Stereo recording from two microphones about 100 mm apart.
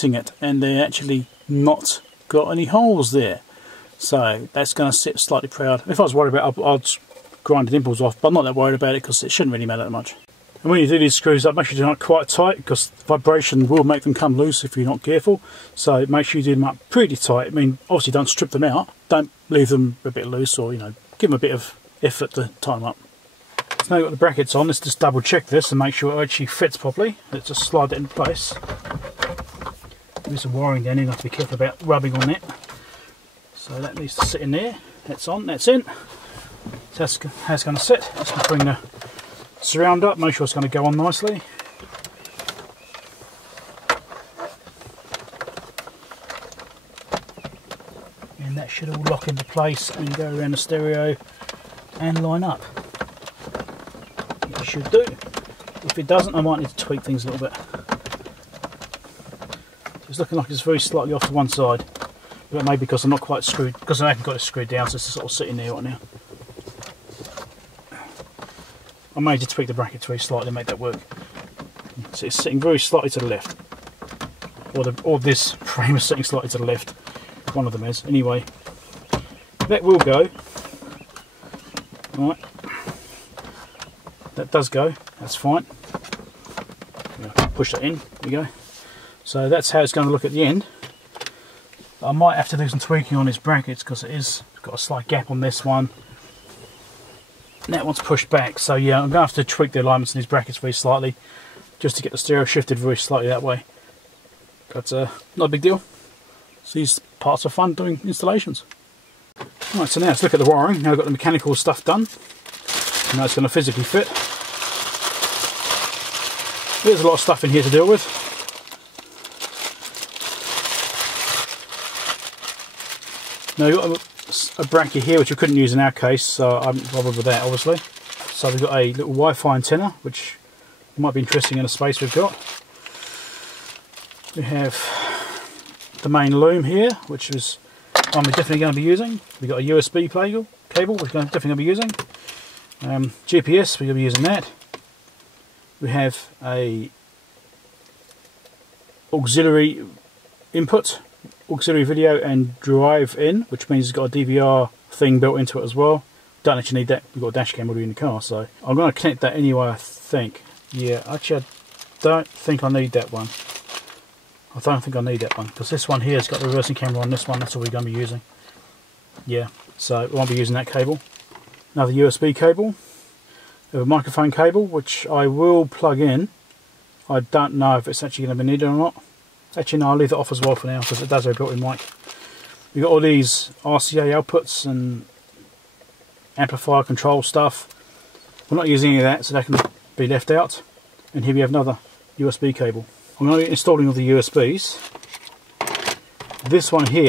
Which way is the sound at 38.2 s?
Centre (ahead or behind).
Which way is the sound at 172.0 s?
50° left (ahead or behind).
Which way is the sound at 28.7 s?
5° right (ahead or behind).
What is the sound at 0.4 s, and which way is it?
Speech, 85° left.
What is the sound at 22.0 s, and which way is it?
Speech, 70° left (ahead or behind).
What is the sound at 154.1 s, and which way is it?
Speech, 45° left (ahead or behind).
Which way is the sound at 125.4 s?
50° left (ahead or behind).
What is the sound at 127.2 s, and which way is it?
Speech, 15° left (ahead or behind).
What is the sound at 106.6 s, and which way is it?
Speech, 90° left.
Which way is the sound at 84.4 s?
20° left (ahead or behind).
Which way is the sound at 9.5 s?
55° left (ahead or behind).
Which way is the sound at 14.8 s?
65° left (ahead or behind).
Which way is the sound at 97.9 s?
Centre (ahead or behind).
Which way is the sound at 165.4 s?
10° left (ahead or behind).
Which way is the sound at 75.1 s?
15° left (ahead or behind).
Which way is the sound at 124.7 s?
35° left (ahead or behind).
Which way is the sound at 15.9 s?
50° left (ahead or behind).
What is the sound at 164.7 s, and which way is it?
Speech, 25° left (ahead or behind).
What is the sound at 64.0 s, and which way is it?
Speech, 5° left (ahead or behind).